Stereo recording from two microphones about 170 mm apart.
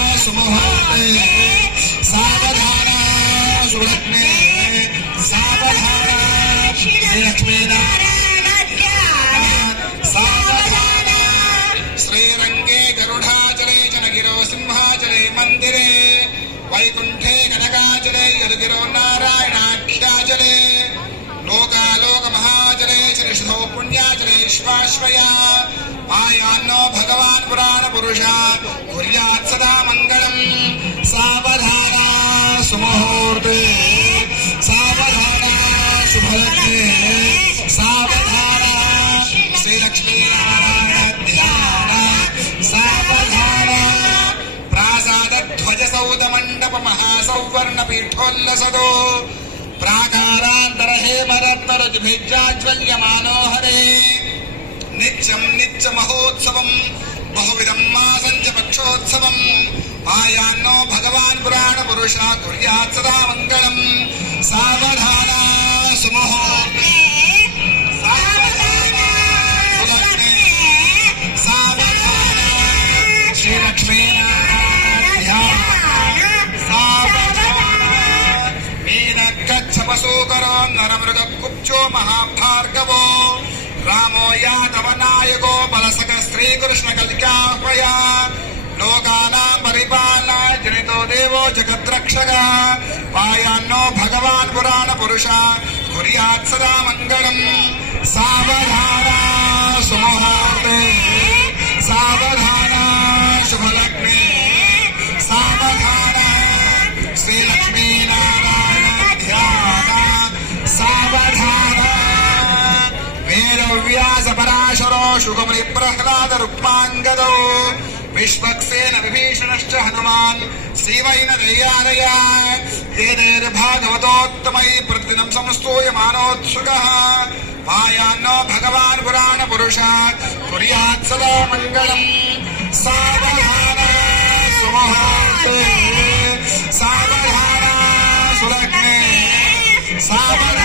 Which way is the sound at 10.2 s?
60° right (ahead or behind).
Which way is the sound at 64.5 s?
65° right (ahead or behind).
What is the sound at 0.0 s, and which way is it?
Music, 60° right (ahead or behind).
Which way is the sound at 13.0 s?
60° right (ahead or behind).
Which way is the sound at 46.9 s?
60° right (ahead or behind).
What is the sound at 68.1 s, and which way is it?
Music, 65° right (ahead or behind).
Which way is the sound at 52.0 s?
65° right (ahead or behind).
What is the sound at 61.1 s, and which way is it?
Music, 60° right (ahead or behind).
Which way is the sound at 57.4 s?
65° right (ahead or behind).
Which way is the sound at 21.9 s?
70° right (ahead or behind).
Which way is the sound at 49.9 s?
60° right (ahead or behind).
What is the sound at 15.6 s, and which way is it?
Music, 60° right (ahead or behind).